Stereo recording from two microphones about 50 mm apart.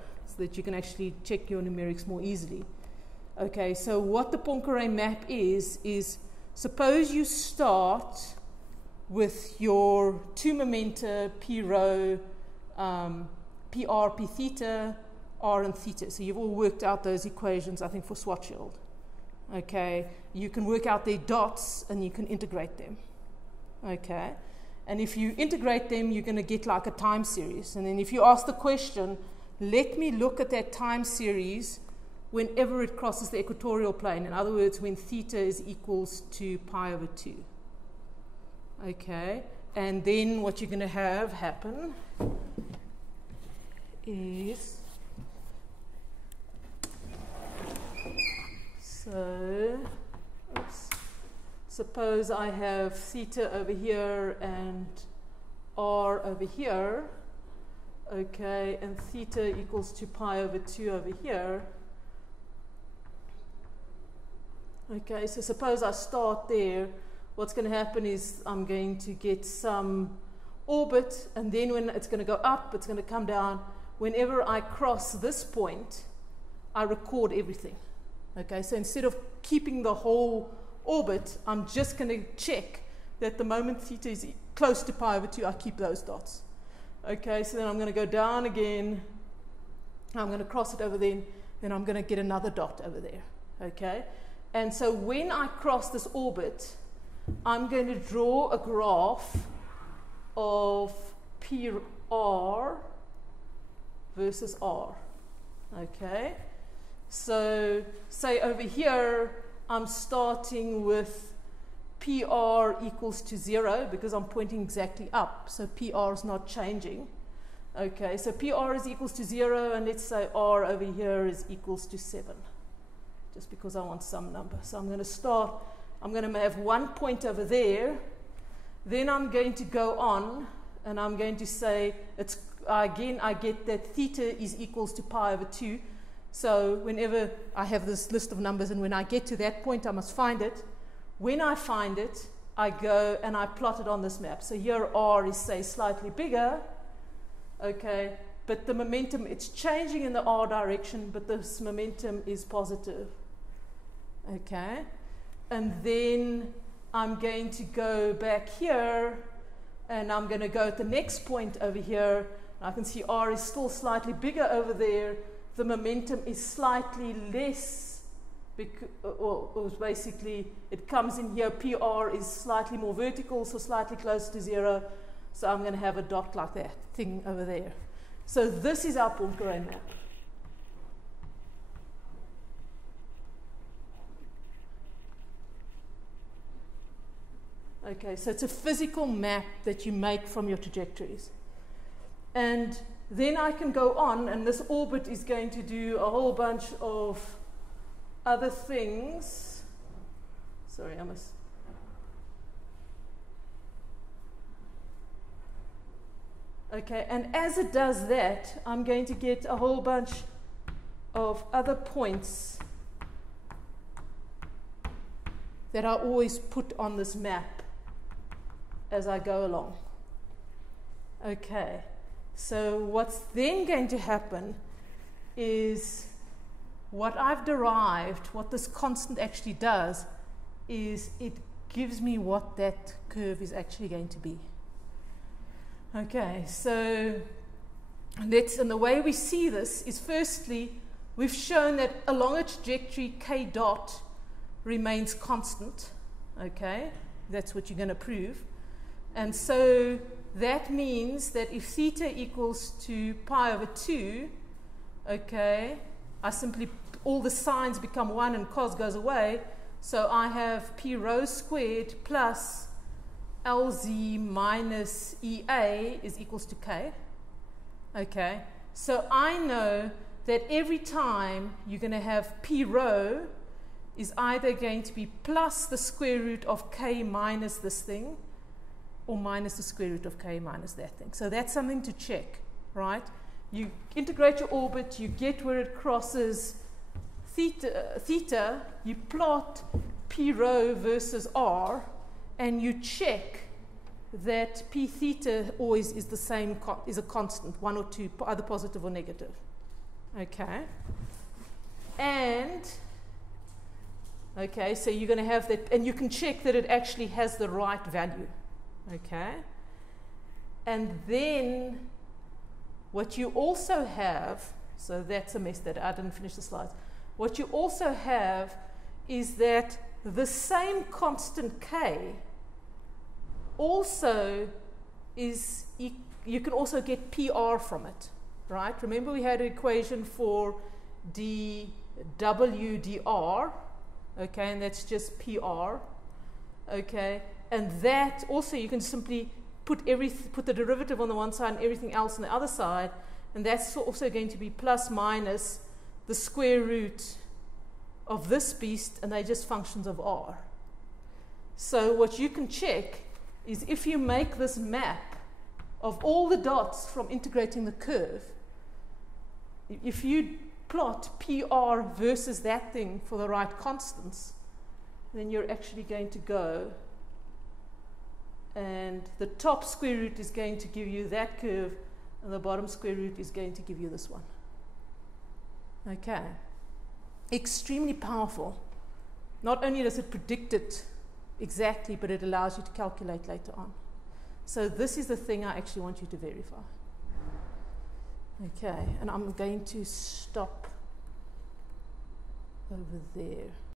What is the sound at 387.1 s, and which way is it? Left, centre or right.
Vehicle, centre.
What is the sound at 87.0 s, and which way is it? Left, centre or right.
A woman's voice, centre.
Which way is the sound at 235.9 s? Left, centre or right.
Centre.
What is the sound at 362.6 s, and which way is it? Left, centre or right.
A woman's voice, centre.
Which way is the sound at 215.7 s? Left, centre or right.
Centre.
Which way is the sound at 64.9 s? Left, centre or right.
Centre.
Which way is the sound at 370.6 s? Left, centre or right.
Centre.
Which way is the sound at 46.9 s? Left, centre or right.
Centre.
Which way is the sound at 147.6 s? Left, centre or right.
Centre.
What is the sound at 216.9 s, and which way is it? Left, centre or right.
A woman's voice, centre.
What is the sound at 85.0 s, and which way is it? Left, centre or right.
Speech, centre.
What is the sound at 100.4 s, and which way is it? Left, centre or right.
A woman's voice, centre.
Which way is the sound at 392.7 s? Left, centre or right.
Centre.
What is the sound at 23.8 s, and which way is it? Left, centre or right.
A woman's voice, centre.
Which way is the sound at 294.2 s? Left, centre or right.
Centre.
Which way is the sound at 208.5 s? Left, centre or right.
Centre.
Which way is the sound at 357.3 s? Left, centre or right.
Centre.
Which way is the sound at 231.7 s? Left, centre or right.
Centre.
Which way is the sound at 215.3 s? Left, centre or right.
Left.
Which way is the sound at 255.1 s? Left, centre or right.
Centre.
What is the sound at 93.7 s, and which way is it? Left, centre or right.
A man's voice, centre.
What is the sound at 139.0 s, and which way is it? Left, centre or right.
A woman's voice, centre.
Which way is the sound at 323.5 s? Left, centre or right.
Centre.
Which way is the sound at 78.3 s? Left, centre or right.
Centre.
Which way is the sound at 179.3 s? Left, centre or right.
Left.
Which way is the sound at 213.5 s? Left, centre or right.
Left.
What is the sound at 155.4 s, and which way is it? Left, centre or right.
A woman's voice, centre.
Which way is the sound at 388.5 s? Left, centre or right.
Centre.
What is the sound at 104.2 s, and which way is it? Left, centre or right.
A man's voice, centre.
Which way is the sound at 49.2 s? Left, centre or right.
Centre.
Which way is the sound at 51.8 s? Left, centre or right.
Centre.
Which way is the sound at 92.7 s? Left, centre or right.
Centre.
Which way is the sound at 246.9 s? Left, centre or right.
Centre.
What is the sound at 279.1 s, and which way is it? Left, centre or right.
A woman's voice, centre.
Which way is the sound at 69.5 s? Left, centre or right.
Centre.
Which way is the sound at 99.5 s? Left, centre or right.
Left.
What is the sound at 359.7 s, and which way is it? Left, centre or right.
A woman's voice, centre.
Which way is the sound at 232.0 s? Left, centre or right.
Centre.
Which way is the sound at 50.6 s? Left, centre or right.
Centre.